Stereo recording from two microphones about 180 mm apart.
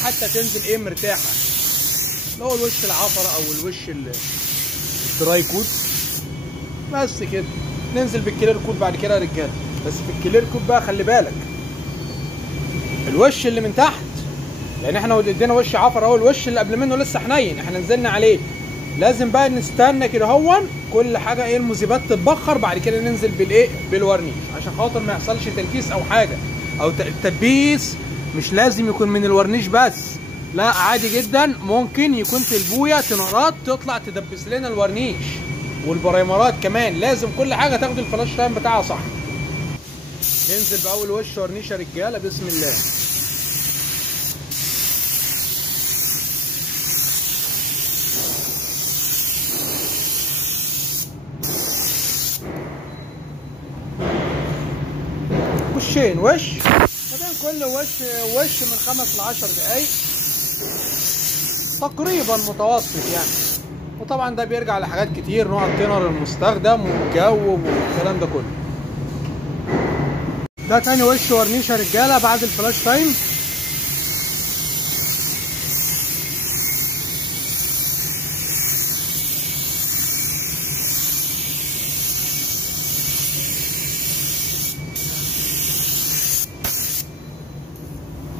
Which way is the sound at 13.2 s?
Centre (ahead or behind).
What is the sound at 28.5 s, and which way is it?
Speech, 10° left (ahead or behind).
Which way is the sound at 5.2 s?
20° right (ahead or behind).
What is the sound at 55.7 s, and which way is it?
Speech, 10° left (ahead or behind).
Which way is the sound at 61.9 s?
5° right (ahead or behind).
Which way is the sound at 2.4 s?
Centre (ahead or behind).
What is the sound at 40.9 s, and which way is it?
Speech, 5° left (ahead or behind).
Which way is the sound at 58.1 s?
Centre (ahead or behind).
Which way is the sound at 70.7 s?
15° left (ahead or behind).